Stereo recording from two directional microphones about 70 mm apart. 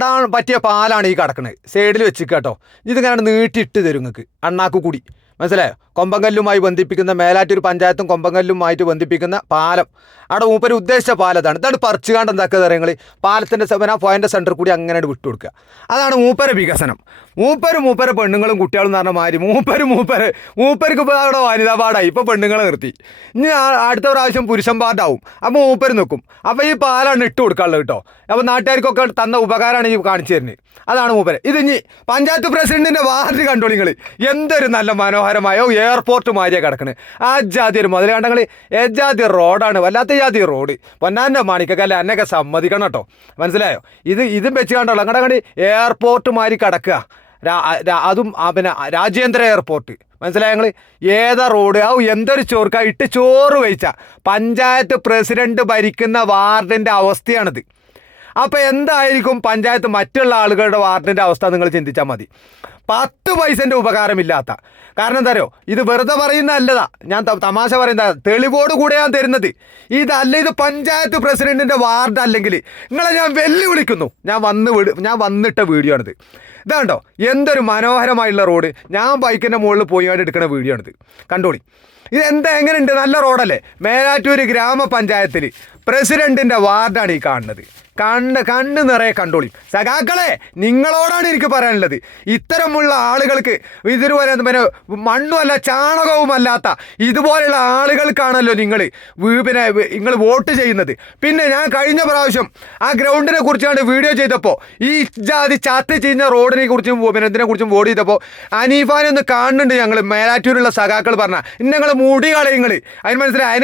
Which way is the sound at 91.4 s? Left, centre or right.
Left.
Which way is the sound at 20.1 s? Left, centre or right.
Left.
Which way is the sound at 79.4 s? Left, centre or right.
Left.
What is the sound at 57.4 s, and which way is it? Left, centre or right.
Speech, left.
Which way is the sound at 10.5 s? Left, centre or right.
Centre.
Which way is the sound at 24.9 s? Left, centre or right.
Left.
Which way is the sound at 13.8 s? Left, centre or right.
Centre.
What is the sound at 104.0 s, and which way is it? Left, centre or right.
A man's voice, left.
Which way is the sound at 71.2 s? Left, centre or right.
Left.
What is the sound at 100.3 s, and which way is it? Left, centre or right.
A man's voice, left.